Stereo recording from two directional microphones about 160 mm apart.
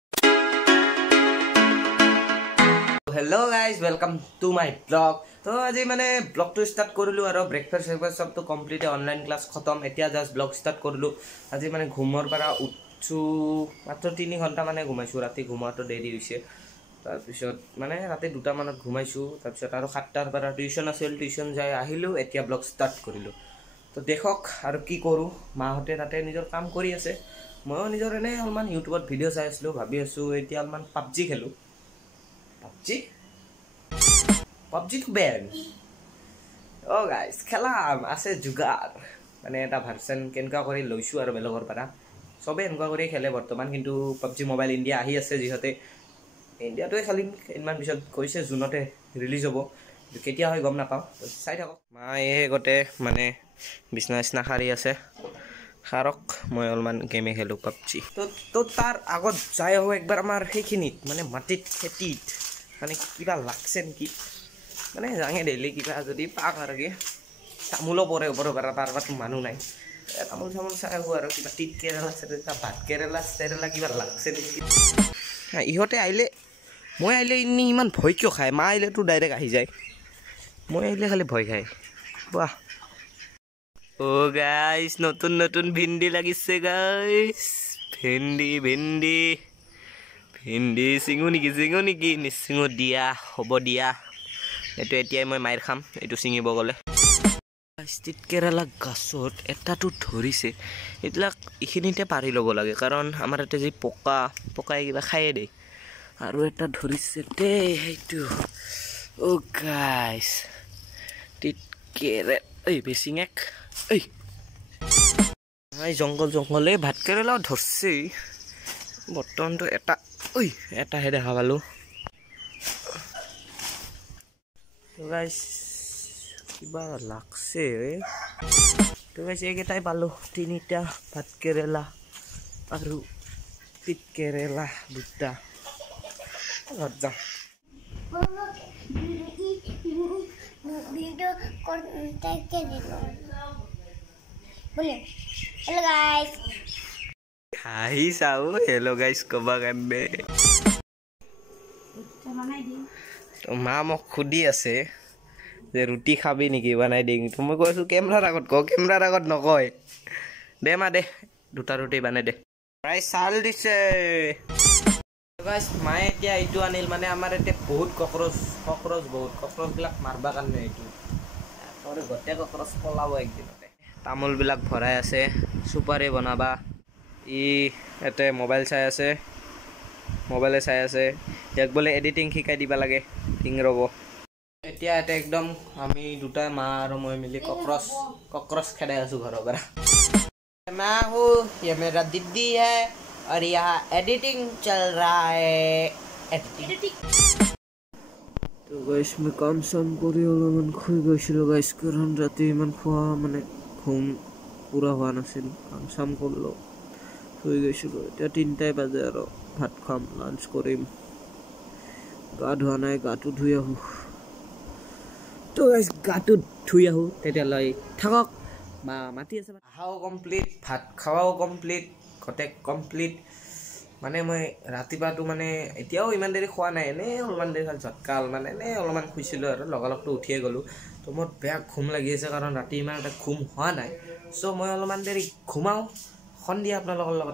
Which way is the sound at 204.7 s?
10° left (ahead or behind).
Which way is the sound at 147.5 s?
15° right (ahead or behind).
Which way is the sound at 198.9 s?
10° left (ahead or behind).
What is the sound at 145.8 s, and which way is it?
Child singing, 35° right (ahead or behind).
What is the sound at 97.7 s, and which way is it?
Speech, 15° right (ahead or behind).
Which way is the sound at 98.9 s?
10° left (ahead or behind).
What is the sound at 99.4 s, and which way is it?
Speech, 10° right (ahead or behind).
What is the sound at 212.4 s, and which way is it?
Speech, 10° left (ahead or behind).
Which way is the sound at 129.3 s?
10° left (ahead or behind).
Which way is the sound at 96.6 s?
5° right (ahead or behind).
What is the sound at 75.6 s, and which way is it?
Speech, 20° left (ahead or behind).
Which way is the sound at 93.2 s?
15° left (ahead or behind).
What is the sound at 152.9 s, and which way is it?
Speech, 20° right (ahead or behind).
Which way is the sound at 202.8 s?
Centre (ahead or behind).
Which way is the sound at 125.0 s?
5° left (ahead or behind).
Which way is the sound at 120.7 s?
35° right (ahead or behind).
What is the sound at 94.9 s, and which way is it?
Speech, 10° right (ahead or behind).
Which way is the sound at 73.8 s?
Centre (ahead or behind).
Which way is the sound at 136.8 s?
10° left (ahead or behind).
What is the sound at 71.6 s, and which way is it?
Speech, 5° left (ahead or behind).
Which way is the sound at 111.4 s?
10° right (ahead or behind).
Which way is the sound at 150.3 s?
Centre (ahead or behind).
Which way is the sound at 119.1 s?
15° right (ahead or behind).